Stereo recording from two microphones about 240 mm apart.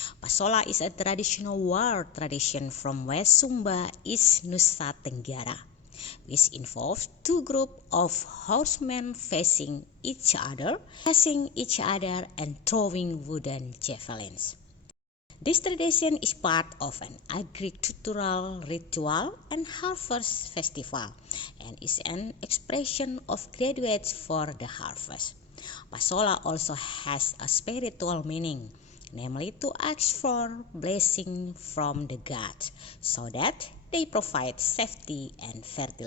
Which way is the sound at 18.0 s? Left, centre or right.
Left.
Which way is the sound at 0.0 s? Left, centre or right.
Left.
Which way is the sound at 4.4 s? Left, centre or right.
Left.